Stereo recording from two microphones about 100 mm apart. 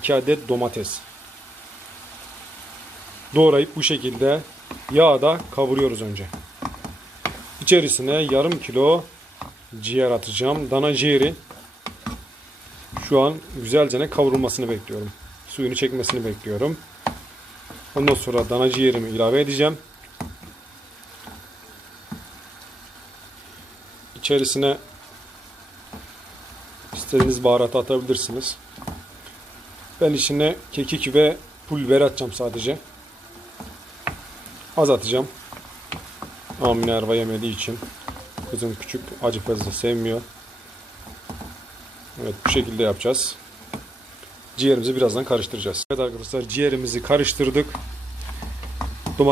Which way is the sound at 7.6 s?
15° right (ahead or behind).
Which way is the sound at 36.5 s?
20° right (ahead or behind).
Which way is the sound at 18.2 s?
20° right (ahead or behind).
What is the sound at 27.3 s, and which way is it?
Speech, 15° right (ahead or behind).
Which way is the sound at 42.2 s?
10° right (ahead or behind).